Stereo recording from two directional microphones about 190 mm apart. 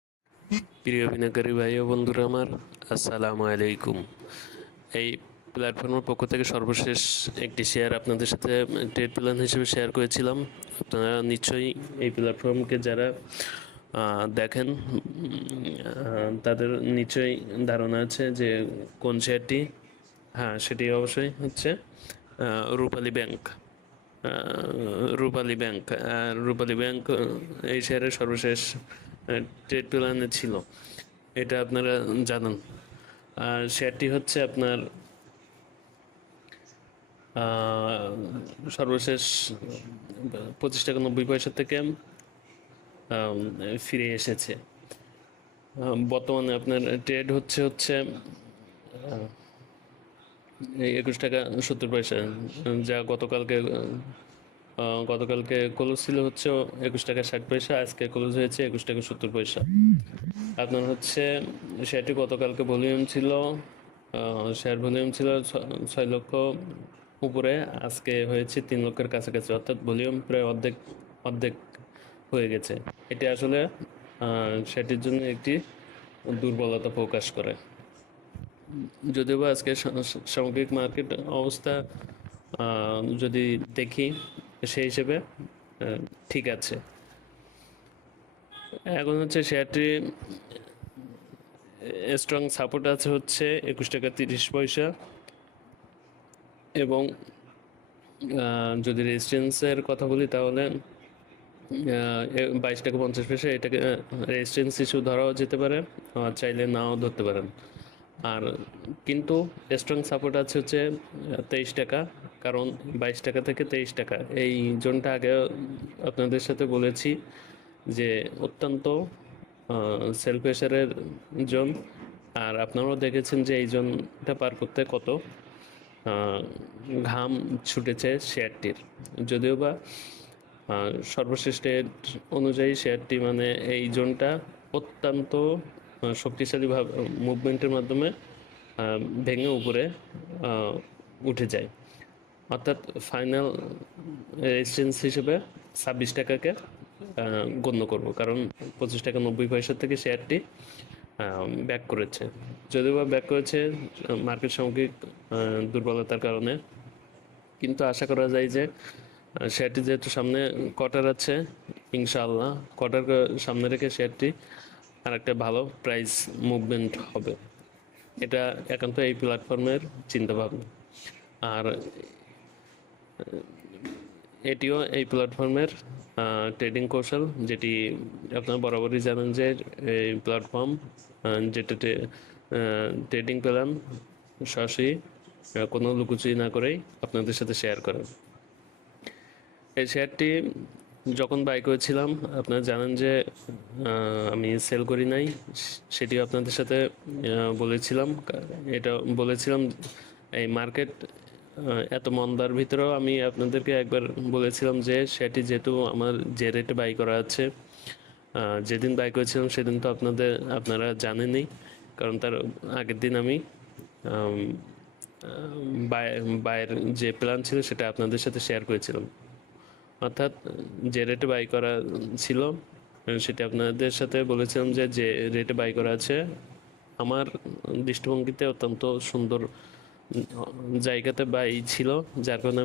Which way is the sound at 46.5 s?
50° left (ahead or behind).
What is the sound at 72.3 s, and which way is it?
Speech, 85° left.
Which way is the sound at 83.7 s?
45° left (ahead or behind).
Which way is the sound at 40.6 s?
55° left (ahead or behind).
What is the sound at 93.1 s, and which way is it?
Speech, 90° left.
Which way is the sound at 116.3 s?
65° left (ahead or behind).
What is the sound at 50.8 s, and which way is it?
Speech, 60° left (ahead or behind).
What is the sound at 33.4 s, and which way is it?
Speech, 55° left (ahead or behind).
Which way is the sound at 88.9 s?
80° left.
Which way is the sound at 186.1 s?
50° left (ahead or behind).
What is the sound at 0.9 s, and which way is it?
Speech, 65° left (ahead or behind).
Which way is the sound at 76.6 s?
55° left (ahead or behind).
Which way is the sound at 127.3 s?
60° left (ahead or behind).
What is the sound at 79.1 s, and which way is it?
Speech, 65° left (ahead or behind).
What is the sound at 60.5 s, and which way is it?
Speech, 55° left (ahead or behind).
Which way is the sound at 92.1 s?
90° left.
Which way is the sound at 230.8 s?
60° left (ahead or behind).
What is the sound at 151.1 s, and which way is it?
Speech, 85° left.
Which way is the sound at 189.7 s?
55° left (ahead or behind).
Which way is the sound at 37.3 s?
55° left (ahead or behind).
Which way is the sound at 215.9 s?
55° left (ahead or behind).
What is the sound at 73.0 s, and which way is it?
Speech, 65° left (ahead or behind).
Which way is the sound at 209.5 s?
55° left (ahead or behind).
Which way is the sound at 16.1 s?
60° left (ahead or behind).